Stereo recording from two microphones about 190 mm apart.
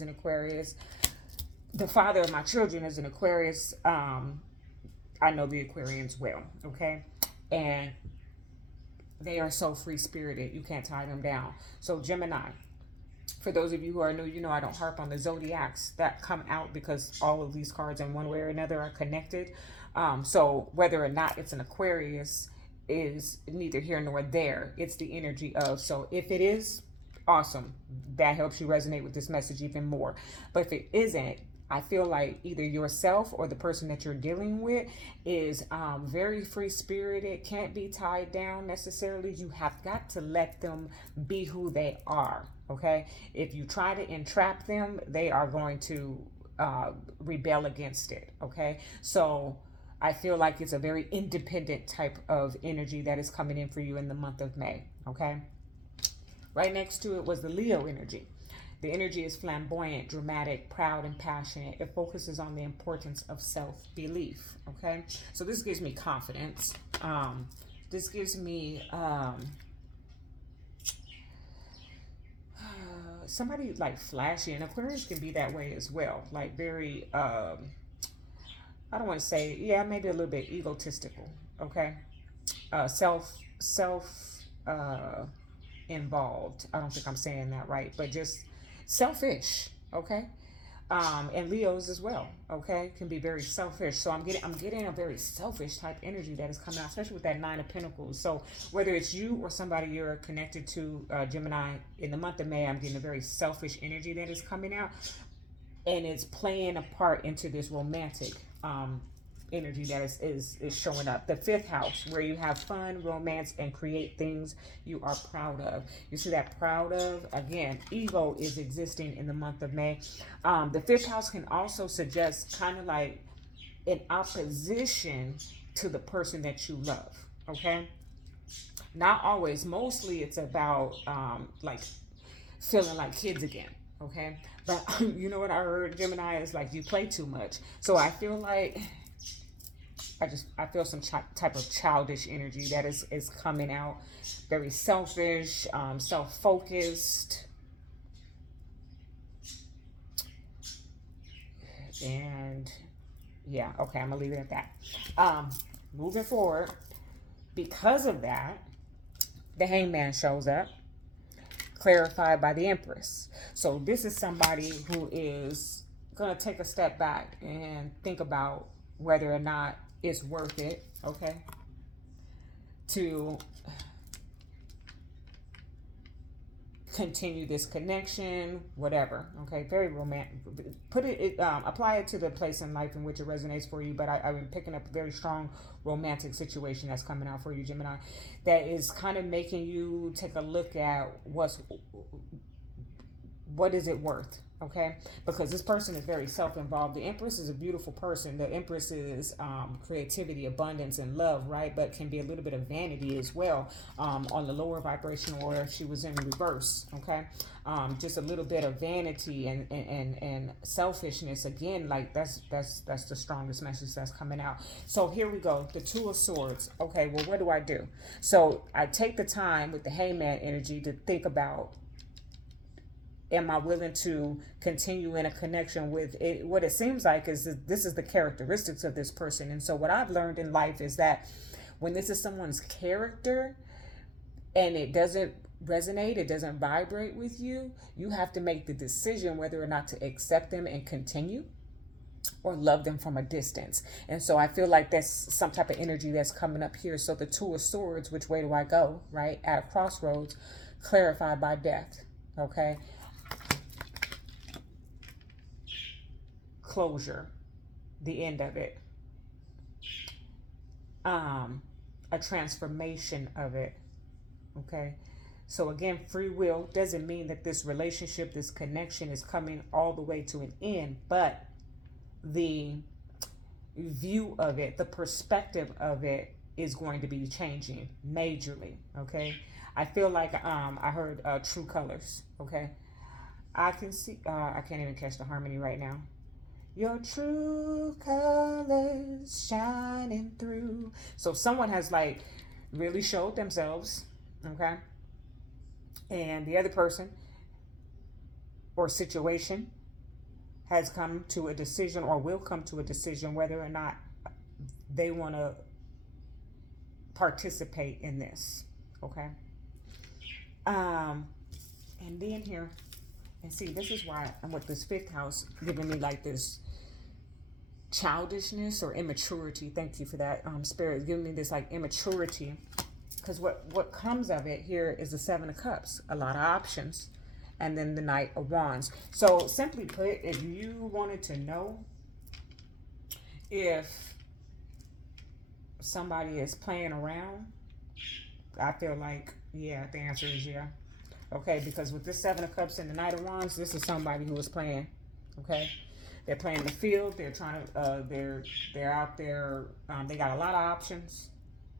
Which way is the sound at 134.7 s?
20° right (ahead or behind).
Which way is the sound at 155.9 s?
30° right (ahead or behind).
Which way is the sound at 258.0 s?
25° right (ahead or behind).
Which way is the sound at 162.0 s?
25° right (ahead or behind).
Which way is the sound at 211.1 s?
25° right (ahead or behind).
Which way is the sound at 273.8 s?
25° right (ahead or behind).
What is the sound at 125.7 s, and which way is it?
Speech, 25° right (ahead or behind).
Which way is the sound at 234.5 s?
25° right (ahead or behind).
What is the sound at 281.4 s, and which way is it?
Female singing, 25° right (ahead or behind).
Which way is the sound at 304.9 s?
25° right (ahead or behind).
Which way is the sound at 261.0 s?
25° right (ahead or behind).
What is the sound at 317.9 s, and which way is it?
Speech, 25° right (ahead or behind).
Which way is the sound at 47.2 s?
25° right (ahead or behind).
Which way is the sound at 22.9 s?
25° right (ahead or behind).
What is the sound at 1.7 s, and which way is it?
Speech, 25° right (ahead or behind).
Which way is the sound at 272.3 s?
25° right (ahead or behind).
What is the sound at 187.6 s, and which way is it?
Speech, 25° right (ahead or behind).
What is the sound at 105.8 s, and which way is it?
Speech, 25° right (ahead or behind).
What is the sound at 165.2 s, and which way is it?
Speech, 30° right (ahead or behind).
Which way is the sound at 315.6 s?
10° right (ahead or behind).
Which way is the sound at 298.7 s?
25° right (ahead or behind).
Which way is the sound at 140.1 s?
25° right (ahead or behind).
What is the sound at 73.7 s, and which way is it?
Speech, 25° right (ahead or behind).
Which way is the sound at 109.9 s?
25° right (ahead or behind).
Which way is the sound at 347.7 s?
25° right (ahead or behind).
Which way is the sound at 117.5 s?
25° right (ahead or behind).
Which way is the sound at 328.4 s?
20° right (ahead or behind).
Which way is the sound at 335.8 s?
25° right (ahead or behind).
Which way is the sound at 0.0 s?
25° right (ahead or behind).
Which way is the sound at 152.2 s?
25° right (ahead or behind).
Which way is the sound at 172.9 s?
30° right (ahead or behind).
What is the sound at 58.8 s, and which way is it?
Speech, 25° right (ahead or behind).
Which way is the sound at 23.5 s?
25° right (ahead or behind).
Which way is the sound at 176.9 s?
30° right (ahead or behind).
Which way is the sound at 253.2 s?
Centre (ahead or behind).